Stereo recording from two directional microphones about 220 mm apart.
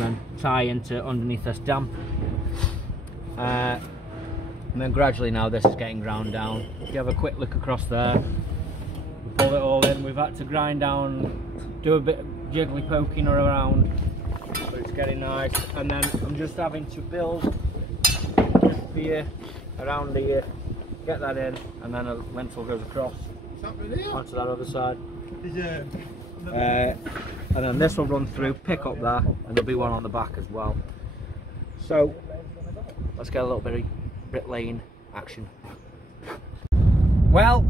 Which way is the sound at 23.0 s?
20° right (ahead or behind).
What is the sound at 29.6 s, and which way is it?
Speech, 10° right (ahead or behind).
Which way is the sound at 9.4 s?
10° right (ahead or behind).